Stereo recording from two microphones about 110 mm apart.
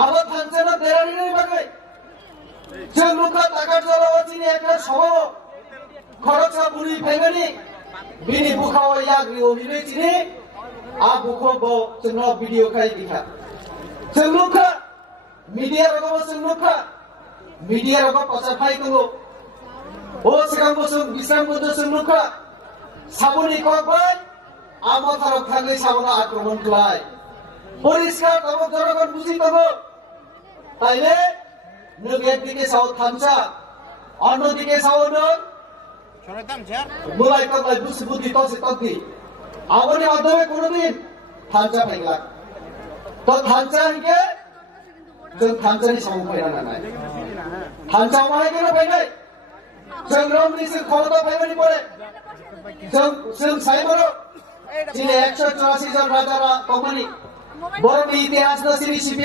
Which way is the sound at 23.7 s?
30° right (ahead or behind).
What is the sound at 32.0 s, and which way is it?
A man's voice, 30° right (ahead or behind).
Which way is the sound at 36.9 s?
35° right (ahead or behind).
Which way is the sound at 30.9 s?
70° right (ahead or behind).